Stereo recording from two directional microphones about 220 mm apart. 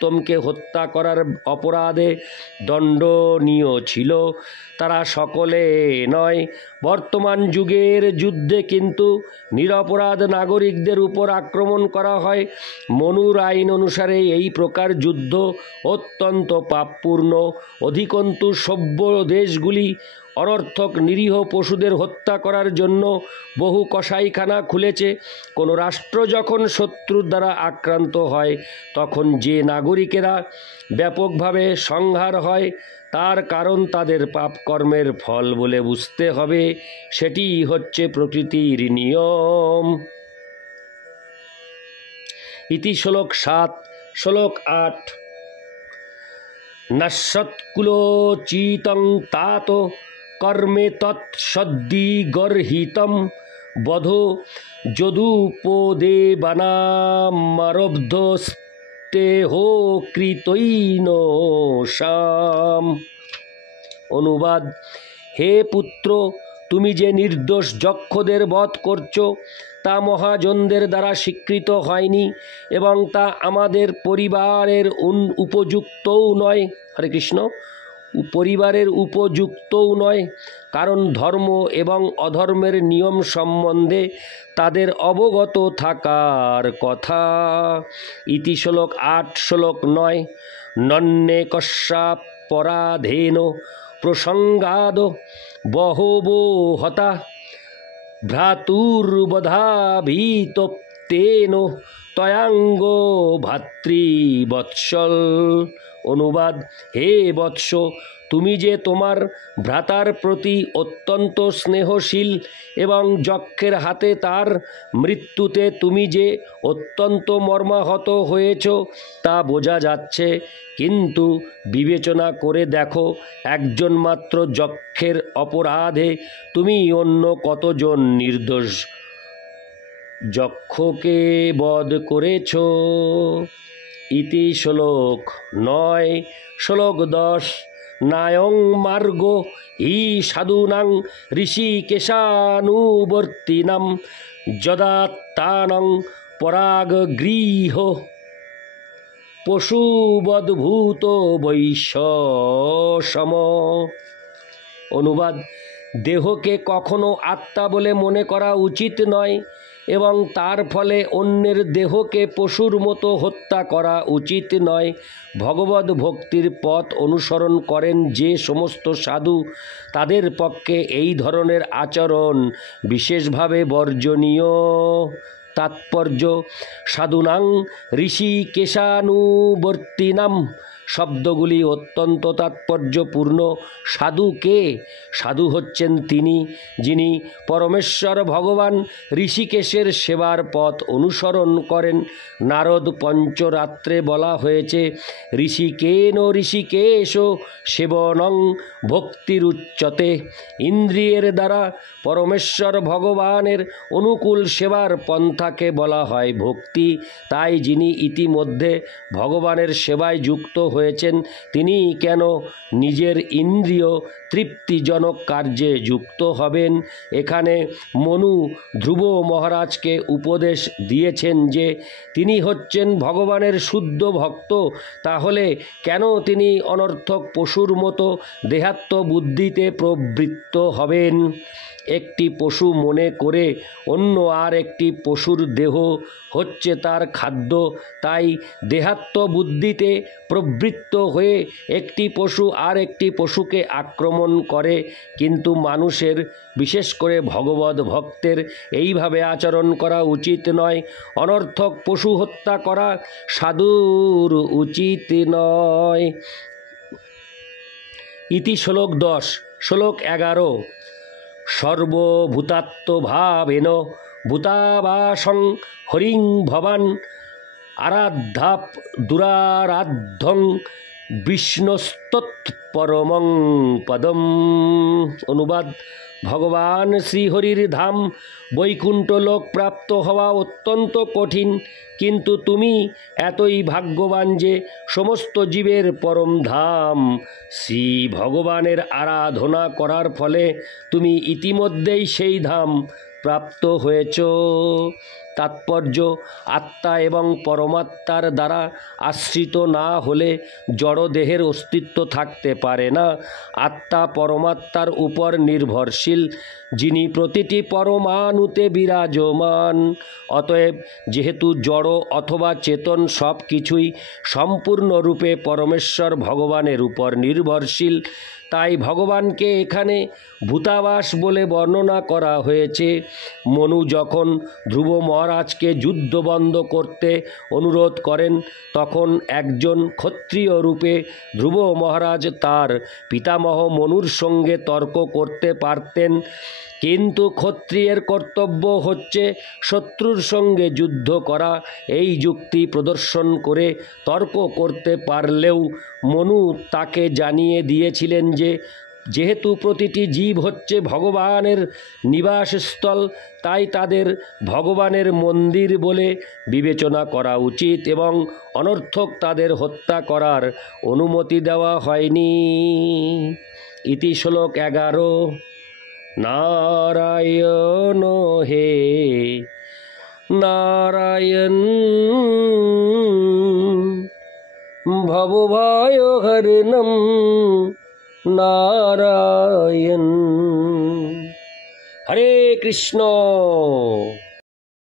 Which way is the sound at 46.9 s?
45° left (ahead or behind).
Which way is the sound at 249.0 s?
50° left (ahead or behind).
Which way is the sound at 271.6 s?
50° left (ahead or behind).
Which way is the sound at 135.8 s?
50° left (ahead or behind).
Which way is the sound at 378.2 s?
20° left (ahead or behind).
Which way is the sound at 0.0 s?
50° left (ahead or behind).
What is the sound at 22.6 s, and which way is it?
Speech, 50° left (ahead or behind).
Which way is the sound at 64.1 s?
50° left (ahead or behind).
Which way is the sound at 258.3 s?
50° left (ahead or behind).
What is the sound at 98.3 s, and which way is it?
Speech, 50° left (ahead or behind).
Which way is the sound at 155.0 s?
50° left (ahead or behind).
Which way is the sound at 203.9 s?
50° left (ahead or behind).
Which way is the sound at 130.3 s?
50° left (ahead or behind).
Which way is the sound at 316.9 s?
50° left (ahead or behind).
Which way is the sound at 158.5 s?
50° left (ahead or behind).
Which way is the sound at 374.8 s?
15° left (ahead or behind).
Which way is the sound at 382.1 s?
30° left (ahead or behind).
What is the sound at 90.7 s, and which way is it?
Speech, 50° left (ahead or behind).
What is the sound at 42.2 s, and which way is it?
Speech, 50° left (ahead or behind).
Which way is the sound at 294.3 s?
50° left (ahead or behind).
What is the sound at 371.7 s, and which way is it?
Mantra, 25° left (ahead or behind).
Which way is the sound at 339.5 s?
50° left (ahead or behind).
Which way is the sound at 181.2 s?
50° left (ahead or behind).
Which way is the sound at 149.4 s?
50° left (ahead or behind).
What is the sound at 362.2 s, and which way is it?
Mantra, 50° left (ahead or behind).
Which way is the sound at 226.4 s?
50° left (ahead or behind).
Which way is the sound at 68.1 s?
50° left (ahead or behind).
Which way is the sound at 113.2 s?
50° left (ahead or behind).